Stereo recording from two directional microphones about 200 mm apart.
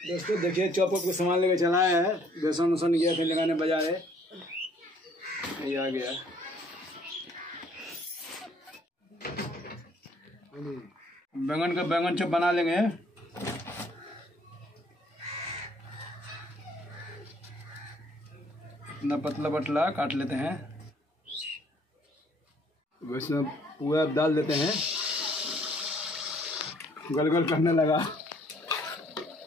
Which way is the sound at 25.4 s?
5° right (ahead or behind).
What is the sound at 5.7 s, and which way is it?
Speech, 10° right (ahead or behind).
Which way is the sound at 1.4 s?
15° right (ahead or behind).